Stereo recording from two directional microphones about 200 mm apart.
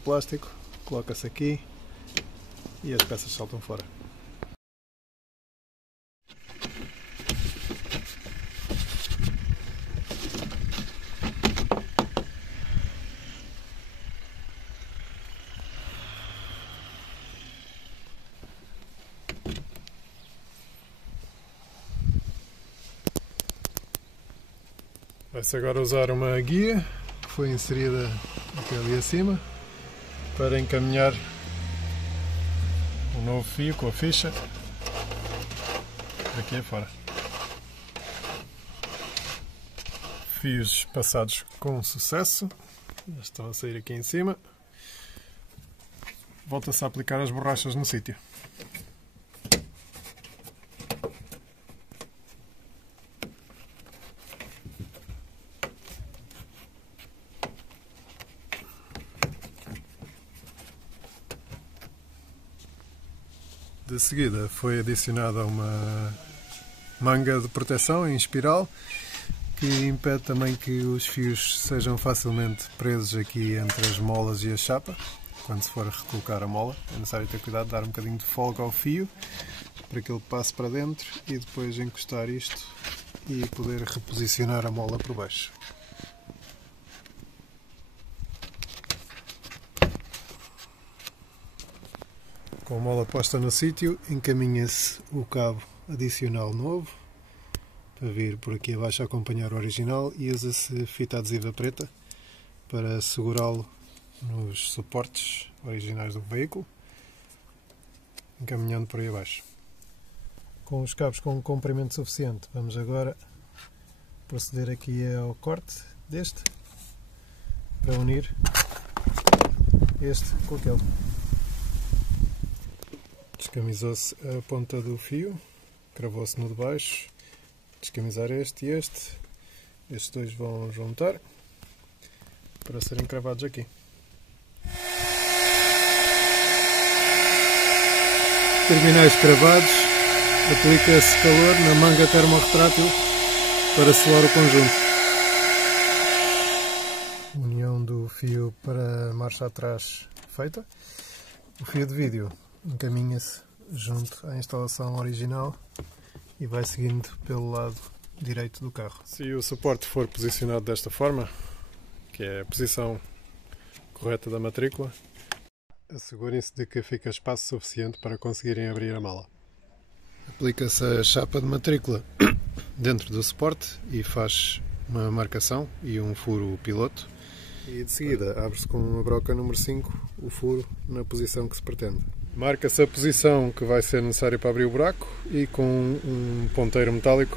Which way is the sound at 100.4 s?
35° right (ahead or behind).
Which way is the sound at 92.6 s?
15° right (ahead or behind).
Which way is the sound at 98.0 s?
20° right (ahead or behind).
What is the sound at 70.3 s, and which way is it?
Speech, 10° right (ahead or behind).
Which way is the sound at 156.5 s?
10° right (ahead or behind).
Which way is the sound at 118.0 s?
25° left (ahead or behind).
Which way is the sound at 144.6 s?
5° left (ahead or behind).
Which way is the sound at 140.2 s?
10° left (ahead or behind).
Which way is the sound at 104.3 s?
10° right (ahead or behind).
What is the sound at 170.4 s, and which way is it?
Speech, 5° right (ahead or behind).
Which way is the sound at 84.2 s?
15° right (ahead or behind).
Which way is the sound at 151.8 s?
15° right (ahead or behind).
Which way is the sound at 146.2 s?
30° left (ahead or behind).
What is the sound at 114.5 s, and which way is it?
Speech, 20° left (ahead or behind).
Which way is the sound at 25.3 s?
5° right (ahead or behind).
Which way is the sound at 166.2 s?
5° left (ahead or behind).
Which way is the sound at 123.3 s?
15° right (ahead or behind).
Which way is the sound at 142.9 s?
30° left (ahead or behind).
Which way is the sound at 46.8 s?
5° right (ahead or behind).